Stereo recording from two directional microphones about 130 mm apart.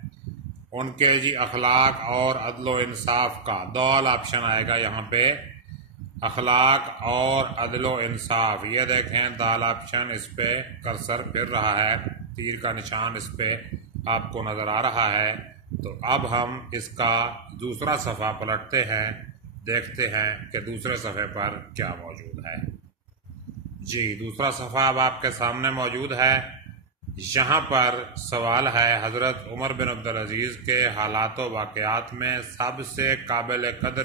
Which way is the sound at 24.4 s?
30° right (ahead or behind).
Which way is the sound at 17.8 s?
30° right (ahead or behind).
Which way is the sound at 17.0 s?
35° right (ahead or behind).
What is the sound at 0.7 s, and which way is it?
Speech, 40° right (ahead or behind).